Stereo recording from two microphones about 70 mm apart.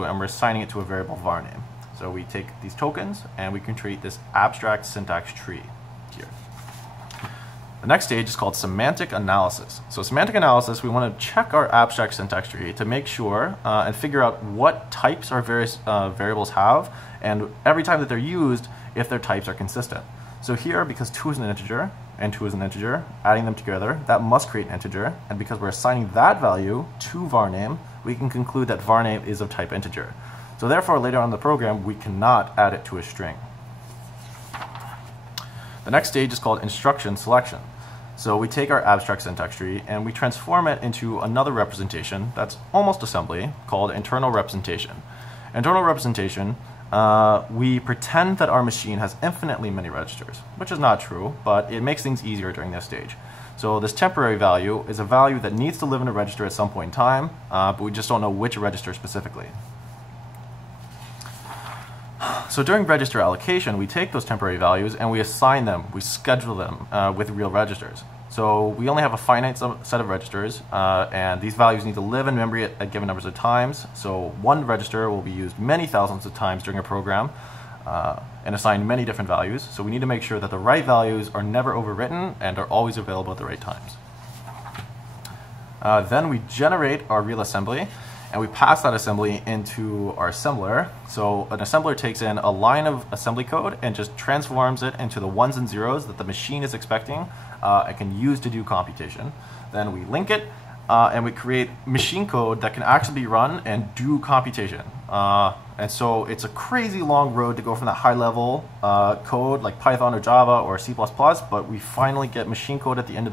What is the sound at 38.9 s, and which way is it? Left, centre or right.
Speech, left.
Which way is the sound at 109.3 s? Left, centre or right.
Left.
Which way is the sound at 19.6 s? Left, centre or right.
Left.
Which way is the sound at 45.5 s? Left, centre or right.
Centre.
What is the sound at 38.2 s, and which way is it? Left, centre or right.
Speech, left.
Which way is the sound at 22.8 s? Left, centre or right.
Left.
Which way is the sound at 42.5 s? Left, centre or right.
Left.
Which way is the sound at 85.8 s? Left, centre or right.
Centre.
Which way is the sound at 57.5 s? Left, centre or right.
Centre.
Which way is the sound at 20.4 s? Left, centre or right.
Left.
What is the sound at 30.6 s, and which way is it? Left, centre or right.
Speech, left.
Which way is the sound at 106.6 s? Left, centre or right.
Left.